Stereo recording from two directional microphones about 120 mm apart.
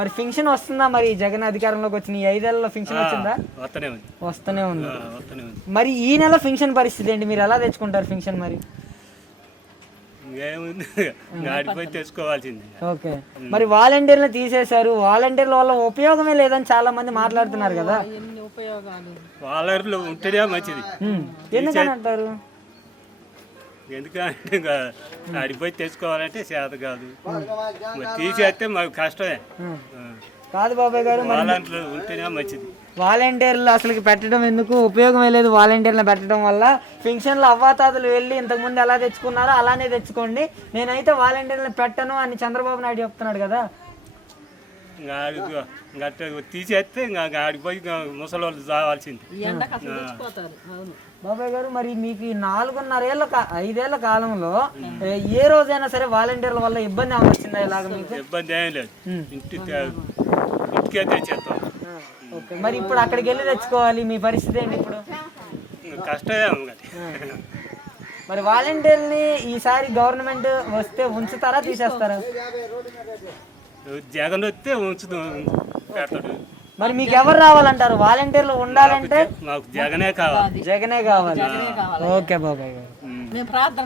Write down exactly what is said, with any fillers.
మరి ఫింక్షన్ వస్తుందా? మరి జగన్ అధికారంలోకి వచ్చిన ఈ ఐదేళ్లలో ఫింక్షన్ వచ్చిందా? వస్తూనే ఉంది వస్తూనే ఉంది మరి ఈ నెల ఫింక్షన్ పరిస్థితి ఏంటి? మీరు ఎలా తెచ్చుకుంటారు ఫింక్షన్? మరి ఓకే, మరి వాలంటీర్లు తీసేశారు, వాలంటీర్ల వల్ల ఉపయోగమే లేదని చాలా మంది మాట్లాడుతున్నారు కదా. వాలంటీర్లు ఉంటేనే మంచిది. ఎందుకని అంటారు? ఎందుకంటే అడిపోయి తెచ్చుకోవాలంటే చేత కాదు, తీసేస్తే మాకు కష్టమే. కాదు బాబాయ్ గారు, వాలంటీర్లు ఉంటేనే మంచిది. వాలంటీర్లు అసలు పెట్టడం ఎందుకు, ఉపయోగమే లేదు వాలంటీర్లు పెట్టడం వల్ల. ఫింక్షన్లు అవ్వాతాతలు వెళ్ళి ఇంతకుముందు ఎలా తెచ్చుకున్నారో అలానే తెచ్చుకోండి, నేనైతే వాలంటీర్లు పెట్టను అని చంద్రబాబు నాయుడు చెప్తున్నాడు కదా. తీసేస్తే ఇంకా ఆడిపోయి ముసలి వాళ్ళు చావాల్సింది. బాబాయ్ గారు, మరి మీకు ఈ నాలుగున్నరేళ్ల ఐదేళ్ల కాలంలో ఏ రోజైనా సరే వాలంటీర్ల వల్ల ఇబ్బంది ఏమైనా వచ్చిందా? ఇలాగ మీకు ఇబ్బంది ఏం లేదు, ఇంటికే తెచ్చేస్తాం. ఓకే, మరి ఇప్పుడు అక్కడికి వెళ్ళి తెచ్చుకోవాలి, మీ పరిస్థితి ఏంటి ఇప్పుడు? కష్టమే. మరి వాలంటీర్ని ఈసారి గవర్నమెంట్ వస్తే ఉంచుతారా తీసేస్తారా? జగన్ వస్తే ఉంచుతాం. మరి మీకు ఎవరు రావాలంటారు? వాలంటీర్లు ఉండాలంటే జగనే కావాలి. జగనే కావాలి. ఓకే బాబాయ్ గారు.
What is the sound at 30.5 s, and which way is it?
Speech, 20° right (ahead or behind).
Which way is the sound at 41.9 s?
20° right (ahead or behind).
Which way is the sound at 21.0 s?
25° right (ahead or behind).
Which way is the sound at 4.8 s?
Centre (ahead or behind).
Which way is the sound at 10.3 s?
Centre (ahead or behind).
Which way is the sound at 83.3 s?
45° left (ahead or behind).